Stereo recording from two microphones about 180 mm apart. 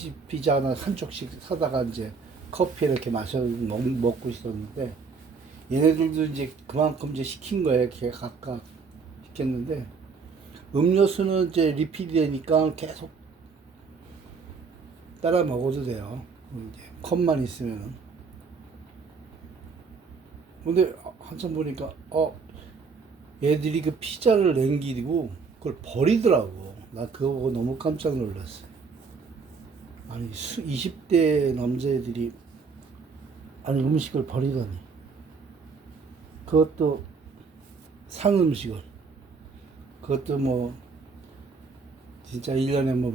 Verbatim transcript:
피자는 한쪽씩 사다가 이제 커피 이렇게 마셔 먹, 먹고 있었는데, 얘네들도 이제 그만큼 이제 시킨 거예요. 이렇게 각각 시켰는데, 음료수는 이제 리필이 되니까 계속 따라 먹어도 돼요. 이제 컵만 있으면은. 근데 한참 보니까 어 얘들이 그 피자를 남기고 그걸 버리더라고. 나 그거 보고 너무 깜짝 놀랐어. 아니 이십 대 남자애들이 아니 음식을 버리다니. 그것도 산 음식을. 그것도 뭐 진짜 일 년에 뭐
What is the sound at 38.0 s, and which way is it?
Speech, 35° right (ahead or behind).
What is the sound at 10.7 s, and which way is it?
Speech, 30° right (ahead or behind).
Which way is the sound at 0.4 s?
35° right (ahead or behind).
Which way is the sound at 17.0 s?
30° right (ahead or behind).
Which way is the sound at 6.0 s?
40° right (ahead or behind).